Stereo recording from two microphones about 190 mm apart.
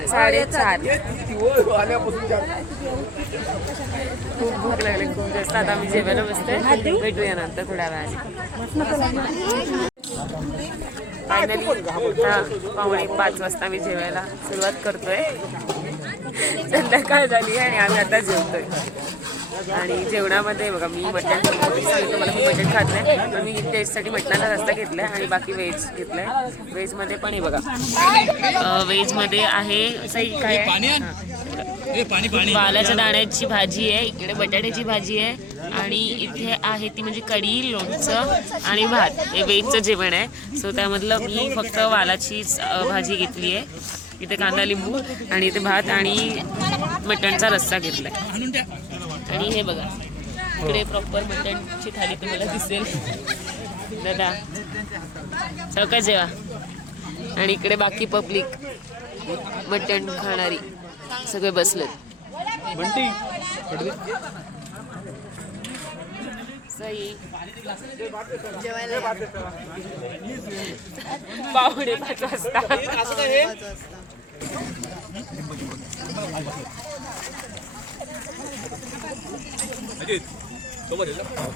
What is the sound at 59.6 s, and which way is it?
Speech, 20° left (ahead or behind).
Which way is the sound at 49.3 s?
25° left (ahead or behind).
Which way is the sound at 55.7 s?
45° left (ahead or behind).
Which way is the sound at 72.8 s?
50° left (ahead or behind).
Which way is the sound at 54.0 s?
35° left (ahead or behind).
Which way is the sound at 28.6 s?
Centre (ahead or behind).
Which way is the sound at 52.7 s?
40° left (ahead or behind).